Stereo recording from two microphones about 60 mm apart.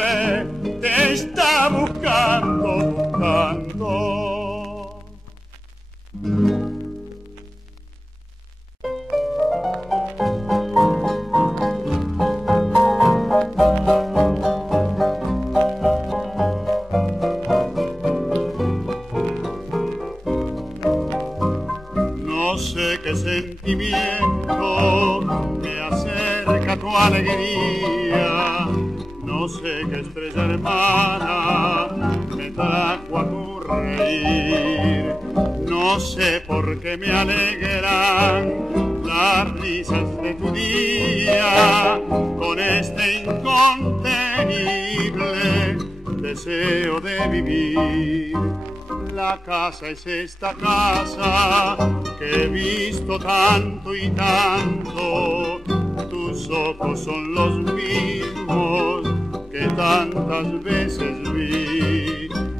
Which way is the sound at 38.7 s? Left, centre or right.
Centre.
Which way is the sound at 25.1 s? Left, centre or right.
Centre.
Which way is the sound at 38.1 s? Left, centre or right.
Left.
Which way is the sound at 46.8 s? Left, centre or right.
Centre.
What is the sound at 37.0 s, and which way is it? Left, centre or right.
Music, left.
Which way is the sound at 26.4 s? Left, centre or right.
Centre.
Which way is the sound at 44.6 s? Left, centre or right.
Centre.